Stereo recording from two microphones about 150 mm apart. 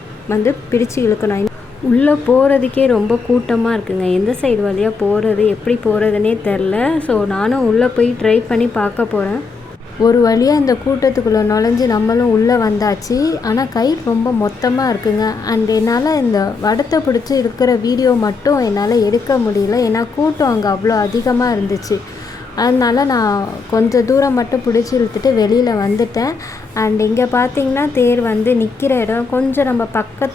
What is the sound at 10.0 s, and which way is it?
A woman's voice, 25° left (ahead or behind).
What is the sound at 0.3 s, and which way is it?
Speech, 15° left (ahead or behind).